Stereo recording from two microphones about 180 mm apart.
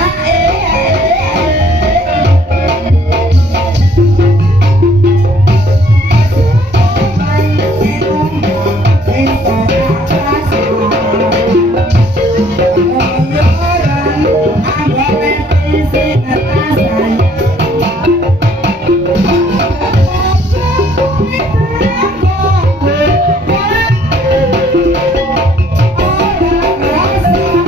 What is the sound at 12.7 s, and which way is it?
Music, 80° right.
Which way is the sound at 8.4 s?
75° right (ahead or behind).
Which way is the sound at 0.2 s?
75° right (ahead or behind).